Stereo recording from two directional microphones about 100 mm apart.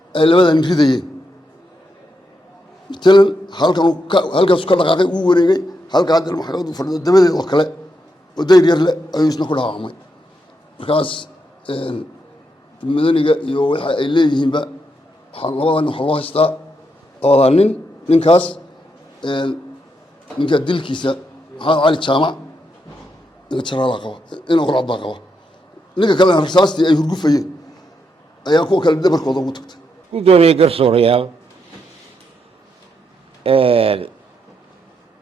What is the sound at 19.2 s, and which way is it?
A man's voice, 55° left (ahead or behind).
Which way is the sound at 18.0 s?
90° left.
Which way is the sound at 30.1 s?
80° right.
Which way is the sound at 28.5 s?
50° left (ahead or behind).